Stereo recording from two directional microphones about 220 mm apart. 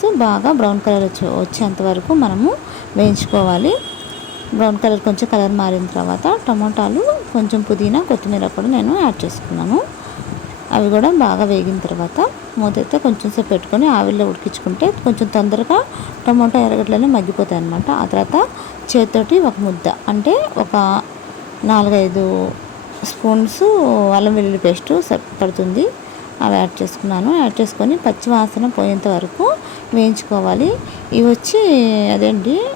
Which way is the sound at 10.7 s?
30° left (ahead or behind).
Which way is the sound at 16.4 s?
30° left (ahead or behind).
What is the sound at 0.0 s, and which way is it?
Speech, 30° left (ahead or behind).